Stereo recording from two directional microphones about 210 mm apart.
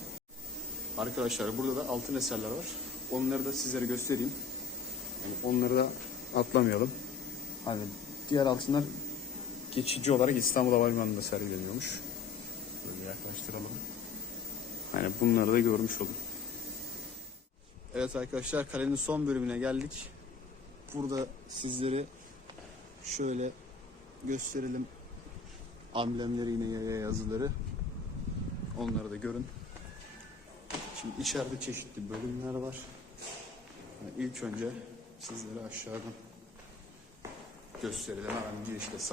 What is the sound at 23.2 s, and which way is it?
Speech, 35° right (ahead or behind).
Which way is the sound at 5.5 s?
45° left (ahead or behind).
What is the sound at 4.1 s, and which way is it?
Speech, 15° left (ahead or behind).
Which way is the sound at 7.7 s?
25° left (ahead or behind).